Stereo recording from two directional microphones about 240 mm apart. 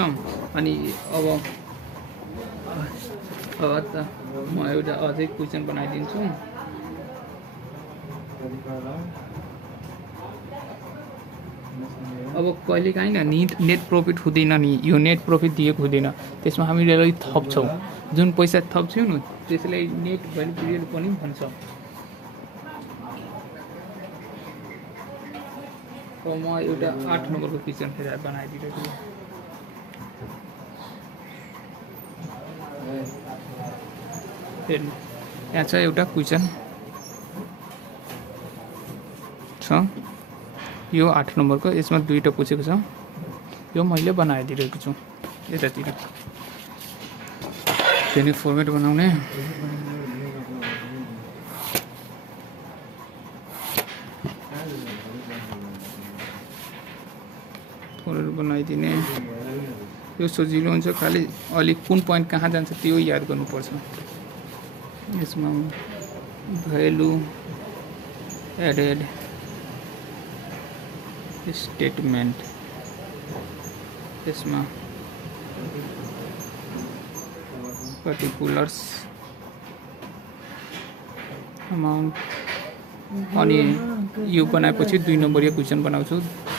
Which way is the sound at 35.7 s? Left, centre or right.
Right.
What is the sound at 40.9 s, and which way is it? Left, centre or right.
Speech, right.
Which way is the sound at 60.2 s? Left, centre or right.
Right.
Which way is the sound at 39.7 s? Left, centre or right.
Right.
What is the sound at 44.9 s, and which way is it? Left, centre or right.
Speech, right.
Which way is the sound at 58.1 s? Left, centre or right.
Right.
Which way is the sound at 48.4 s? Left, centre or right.
Right.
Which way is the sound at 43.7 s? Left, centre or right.
Right.